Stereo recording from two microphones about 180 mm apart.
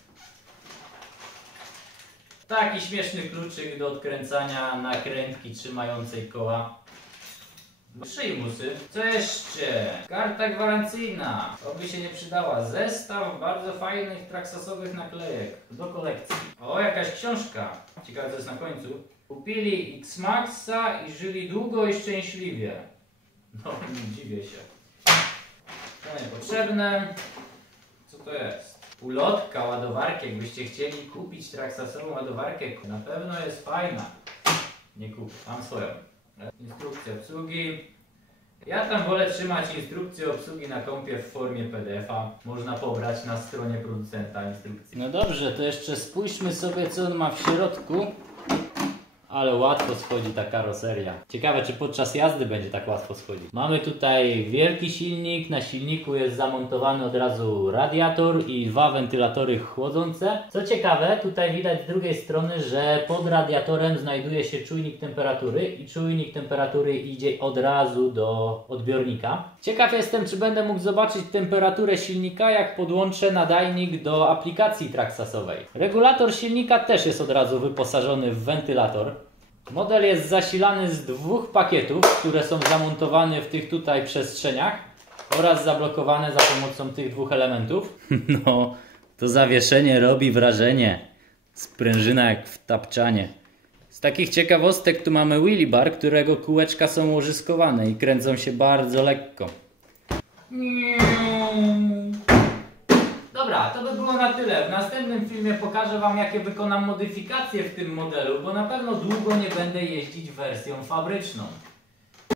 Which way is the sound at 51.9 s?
35° right (ahead or behind).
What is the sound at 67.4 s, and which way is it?
Speech, 25° right (ahead or behind).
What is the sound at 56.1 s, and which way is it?
Speech, 20° right (ahead or behind).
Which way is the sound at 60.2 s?
20° right (ahead or behind).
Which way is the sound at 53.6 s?
35° right (ahead or behind).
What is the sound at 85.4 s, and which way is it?
Speech, 30° right (ahead or behind).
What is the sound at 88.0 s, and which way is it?
Speech, 55° right (ahead or behind).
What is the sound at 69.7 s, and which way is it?
Speech, 25° right (ahead or behind).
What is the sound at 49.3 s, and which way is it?
Speech, 30° right (ahead or behind).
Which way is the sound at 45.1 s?
25° right (ahead or behind).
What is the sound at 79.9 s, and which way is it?
Speech, 35° right (ahead or behind).